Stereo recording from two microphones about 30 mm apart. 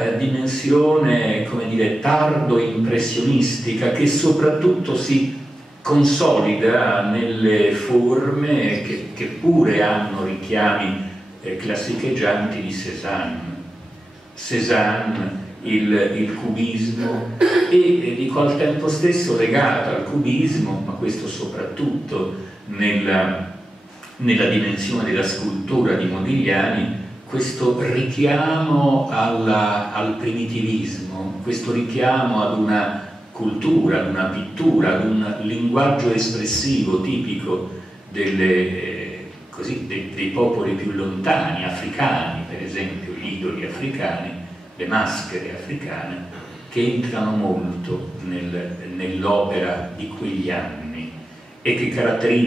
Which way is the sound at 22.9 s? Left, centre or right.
Centre.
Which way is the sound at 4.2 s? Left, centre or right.
Centre.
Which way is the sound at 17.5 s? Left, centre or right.
Centre.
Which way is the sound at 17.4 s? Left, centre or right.
Right.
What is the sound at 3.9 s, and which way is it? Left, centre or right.
A man's voice, centre.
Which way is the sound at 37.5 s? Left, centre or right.
Left.